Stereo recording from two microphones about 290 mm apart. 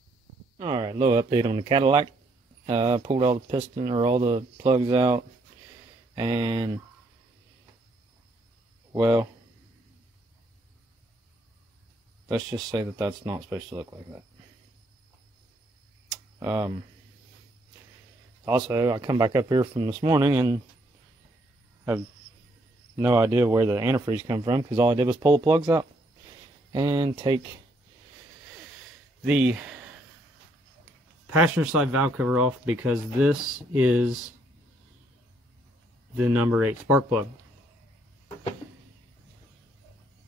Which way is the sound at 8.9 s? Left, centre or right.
Centre.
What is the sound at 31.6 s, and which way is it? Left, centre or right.
Speech, centre.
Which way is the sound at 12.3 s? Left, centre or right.
Centre.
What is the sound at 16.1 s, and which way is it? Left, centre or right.
Tick-tock, centre.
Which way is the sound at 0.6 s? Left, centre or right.
Centre.